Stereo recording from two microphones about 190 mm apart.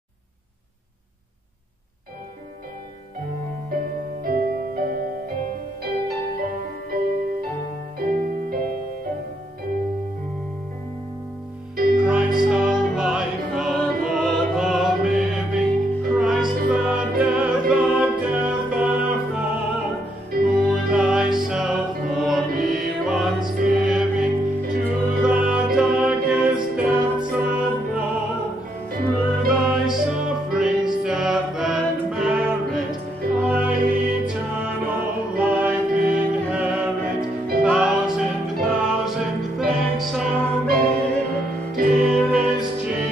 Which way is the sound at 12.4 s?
Centre (ahead or behind).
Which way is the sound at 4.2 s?
55° right (ahead or behind).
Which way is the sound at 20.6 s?
5° right (ahead or behind).